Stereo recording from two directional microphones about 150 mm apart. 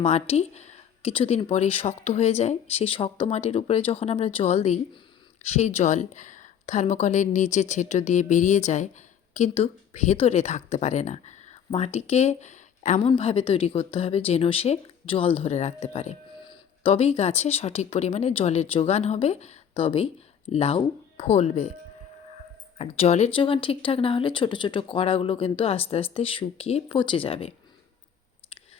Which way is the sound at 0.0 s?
45° left (ahead or behind).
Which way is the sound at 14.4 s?
40° left (ahead or behind).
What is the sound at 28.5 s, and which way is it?
Chewing, 40° left (ahead or behind).